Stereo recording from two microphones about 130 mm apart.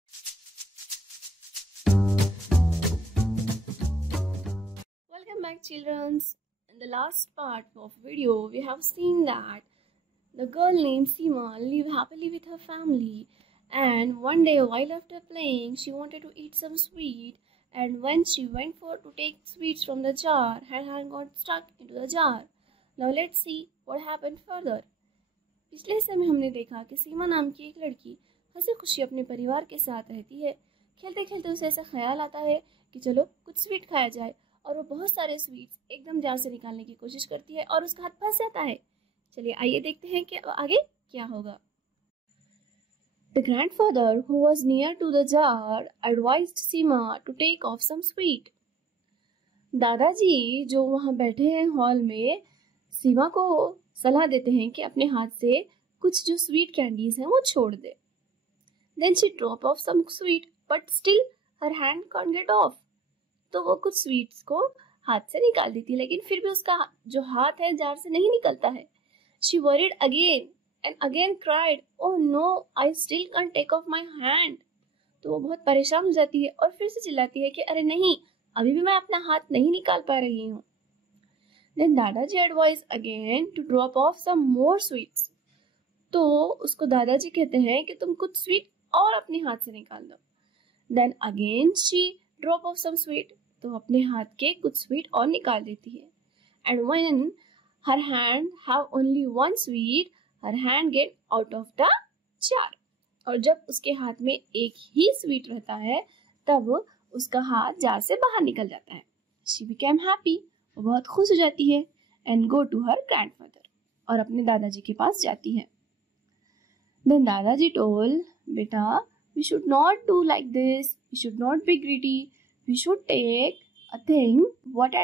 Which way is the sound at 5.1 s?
55° right (ahead or behind).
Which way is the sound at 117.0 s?
30° right (ahead or behind).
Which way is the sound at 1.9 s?
Centre (ahead or behind).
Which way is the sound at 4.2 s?
Centre (ahead or behind).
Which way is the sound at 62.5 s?
40° right (ahead or behind).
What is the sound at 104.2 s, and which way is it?
A woman's voice, 40° right (ahead or behind).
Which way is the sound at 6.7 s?
55° right (ahead or behind).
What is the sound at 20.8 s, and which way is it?
A woman's voice, 45° right (ahead or behind).